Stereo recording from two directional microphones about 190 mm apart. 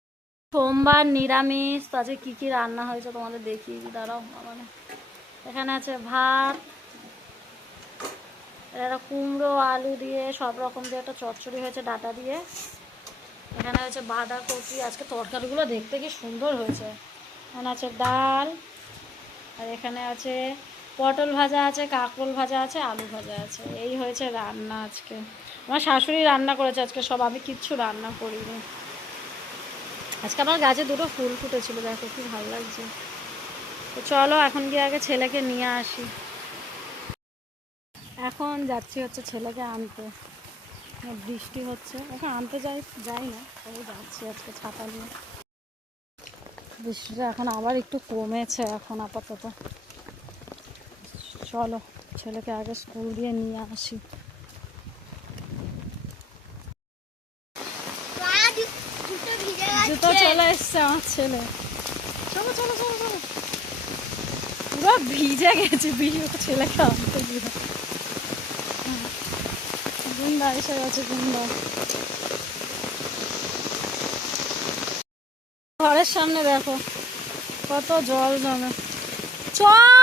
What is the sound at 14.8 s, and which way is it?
Speech, 10° left (ahead or behind).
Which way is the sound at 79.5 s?
15° right (ahead or behind).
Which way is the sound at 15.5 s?
15° right (ahead or behind).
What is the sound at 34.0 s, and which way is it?
Speech, 10° right (ahead or behind).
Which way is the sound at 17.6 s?
5° right (ahead or behind).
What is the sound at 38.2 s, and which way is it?
Speech, 15° right (ahead or behind).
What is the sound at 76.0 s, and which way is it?
Speech, 25° right (ahead or behind).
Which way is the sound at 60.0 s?
30° left (ahead or behind).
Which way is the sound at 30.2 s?
20° right (ahead or behind).